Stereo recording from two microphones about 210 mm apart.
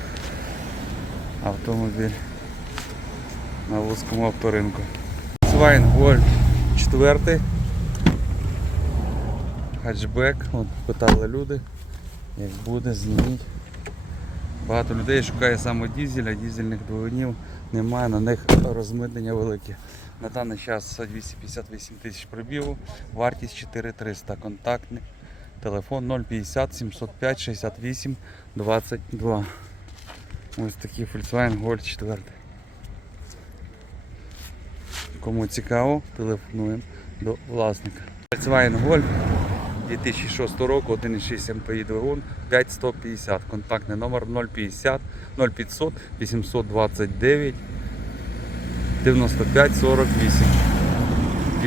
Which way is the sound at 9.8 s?
Centre (ahead or behind).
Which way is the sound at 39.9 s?
10° right (ahead or behind).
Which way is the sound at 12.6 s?
20° right (ahead or behind).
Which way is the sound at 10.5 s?
15° right (ahead or behind).